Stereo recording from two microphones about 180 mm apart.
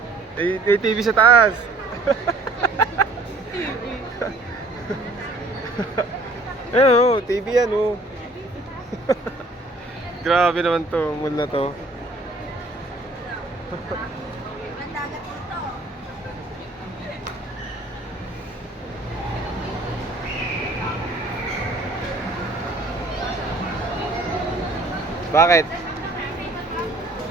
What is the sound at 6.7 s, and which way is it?
Speech, 35° left (ahead or behind).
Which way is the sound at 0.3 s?
10° left (ahead or behind).